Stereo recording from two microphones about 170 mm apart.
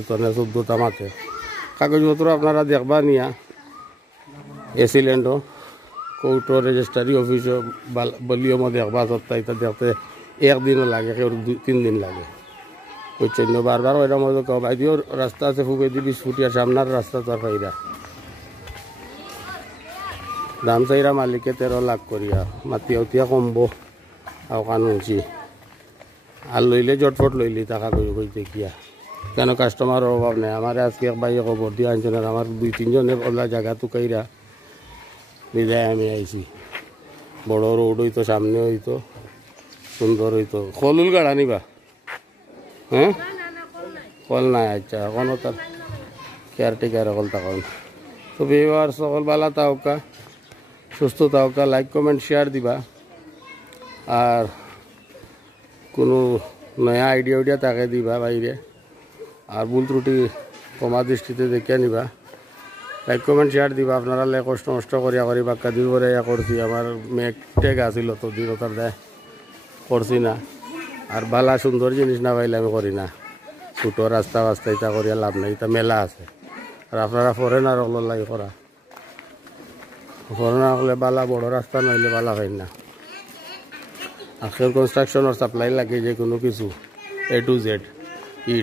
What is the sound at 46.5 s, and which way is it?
Speech, 10° right (ahead or behind).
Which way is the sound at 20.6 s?
20° right (ahead or behind).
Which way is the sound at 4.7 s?
20° right (ahead or behind).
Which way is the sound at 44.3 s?
15° right (ahead or behind).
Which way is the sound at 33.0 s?
20° right (ahead or behind).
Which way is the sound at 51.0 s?
10° right (ahead or behind).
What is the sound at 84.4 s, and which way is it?
Speech, 10° right (ahead or behind).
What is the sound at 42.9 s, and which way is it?
Speech, 10° right (ahead or behind).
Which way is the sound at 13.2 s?
20° right (ahead or behind).